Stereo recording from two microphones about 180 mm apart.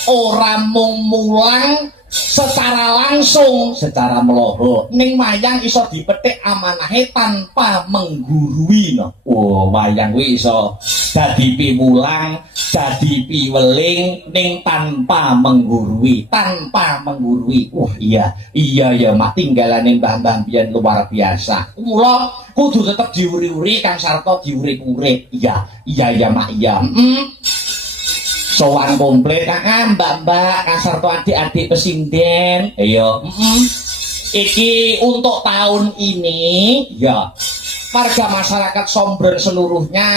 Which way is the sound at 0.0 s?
30° right (ahead or behind).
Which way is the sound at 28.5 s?
35° right (ahead or behind).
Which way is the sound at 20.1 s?
35° right (ahead or behind).